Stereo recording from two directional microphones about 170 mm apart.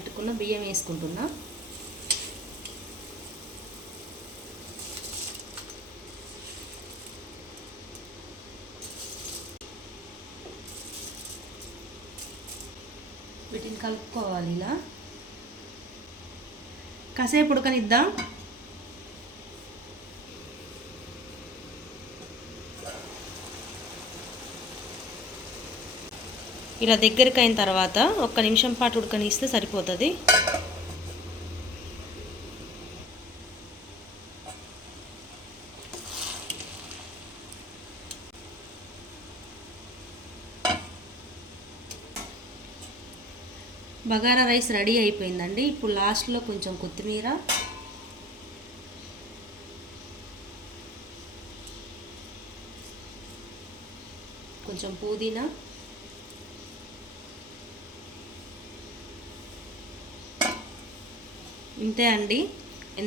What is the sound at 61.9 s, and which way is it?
A woman's voice, 55° right (ahead or behind).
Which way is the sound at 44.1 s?
60° right (ahead or behind).